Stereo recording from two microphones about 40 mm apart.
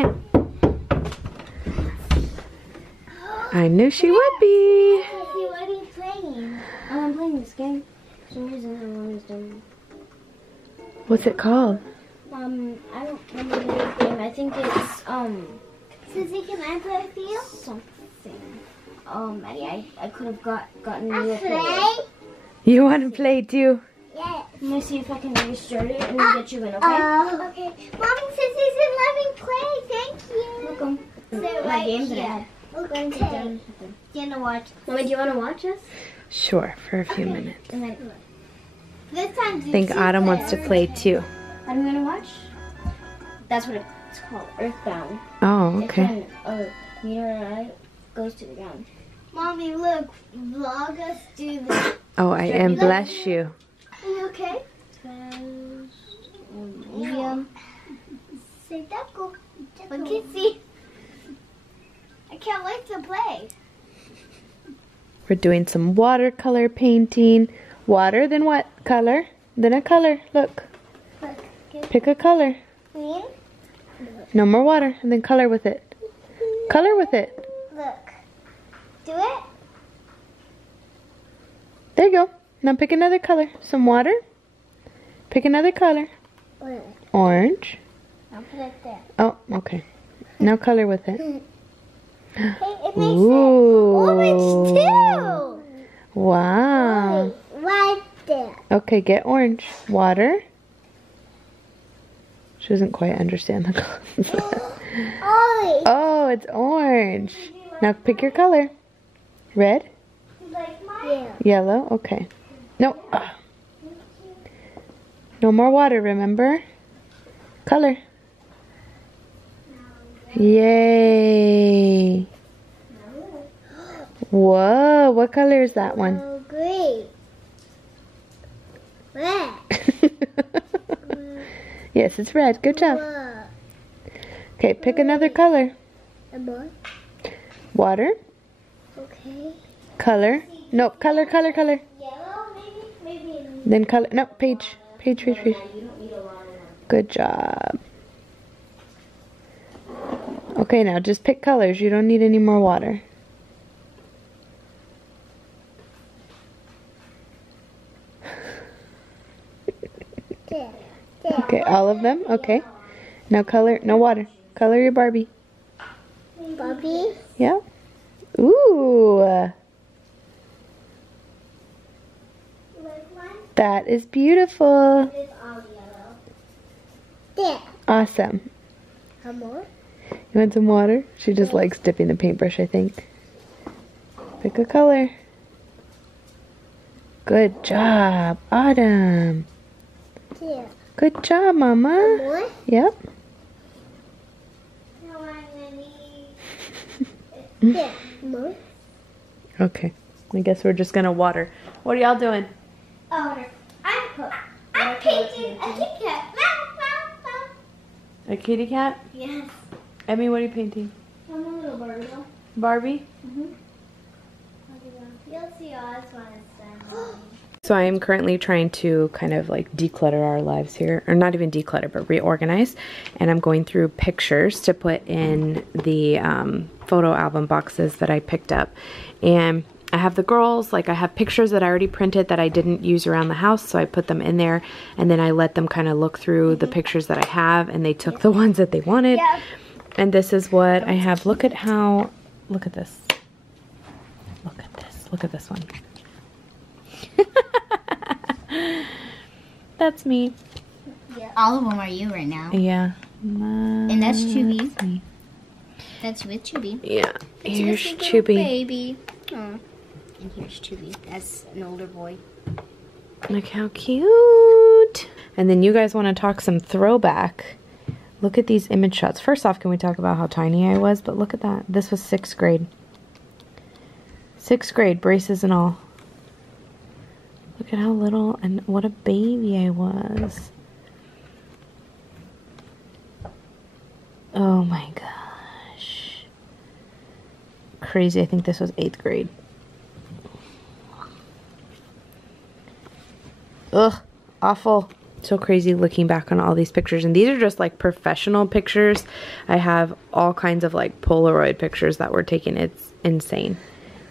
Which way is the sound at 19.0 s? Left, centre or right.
Centre.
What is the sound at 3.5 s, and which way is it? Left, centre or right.
Speech, right.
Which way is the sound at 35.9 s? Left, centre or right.
Right.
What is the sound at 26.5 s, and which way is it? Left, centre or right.
A child's voice, centre.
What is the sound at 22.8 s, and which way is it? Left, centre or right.
Speech, centre.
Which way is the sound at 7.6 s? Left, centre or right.
Centre.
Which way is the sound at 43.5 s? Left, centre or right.
Centre.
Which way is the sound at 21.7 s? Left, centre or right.
Centre.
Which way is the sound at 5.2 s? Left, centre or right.
Centre.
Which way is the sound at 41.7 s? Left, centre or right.
Centre.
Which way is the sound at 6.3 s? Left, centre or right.
Right.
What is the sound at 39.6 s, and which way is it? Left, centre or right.
A woman's voice, centre.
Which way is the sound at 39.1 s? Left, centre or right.
Centre.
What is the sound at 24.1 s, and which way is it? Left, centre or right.
A child's voice, centre.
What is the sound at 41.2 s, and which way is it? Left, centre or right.
Music, centre.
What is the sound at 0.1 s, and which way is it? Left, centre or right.
Thunk, centre.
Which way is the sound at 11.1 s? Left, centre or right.
Right.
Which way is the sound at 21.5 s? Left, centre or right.
Left.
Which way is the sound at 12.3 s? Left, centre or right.
Centre.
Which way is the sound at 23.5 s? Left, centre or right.
Centre.